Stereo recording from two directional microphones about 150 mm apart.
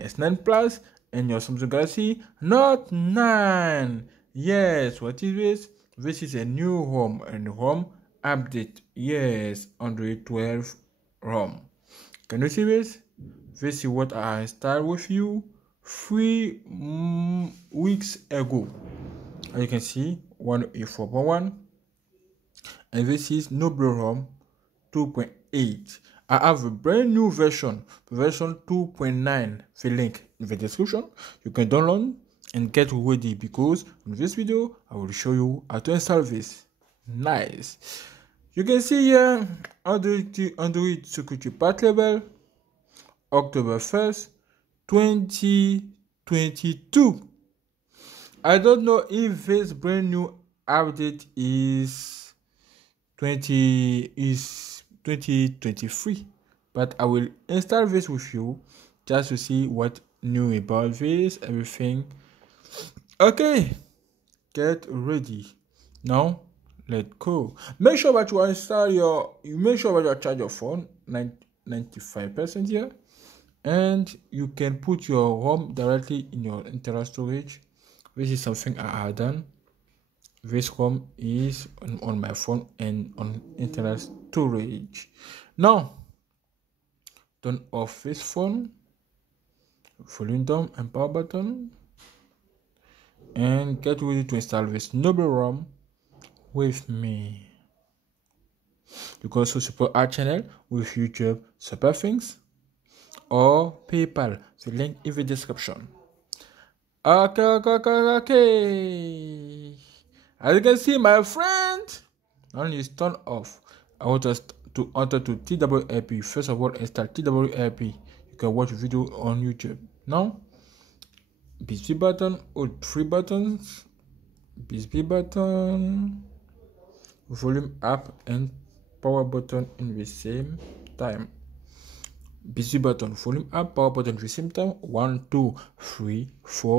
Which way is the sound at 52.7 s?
35° right (ahead or behind).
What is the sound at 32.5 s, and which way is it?
Speech, 50° right (ahead or behind).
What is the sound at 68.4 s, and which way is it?
Speech, 15° right (ahead or behind).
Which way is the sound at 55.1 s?
45° right (ahead or behind).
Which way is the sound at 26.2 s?
40° right (ahead or behind).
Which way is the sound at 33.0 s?
30° right (ahead or behind).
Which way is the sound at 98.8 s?
25° right (ahead or behind).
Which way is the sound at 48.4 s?
35° right (ahead or behind).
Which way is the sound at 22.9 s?
25° right (ahead or behind).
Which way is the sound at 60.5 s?
50° right (ahead or behind).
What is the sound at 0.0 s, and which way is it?
Speech, 20° right (ahead or behind).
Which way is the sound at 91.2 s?
30° right (ahead or behind).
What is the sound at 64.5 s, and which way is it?
A man's voice, 25° right (ahead or behind).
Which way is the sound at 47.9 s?
20° right (ahead or behind).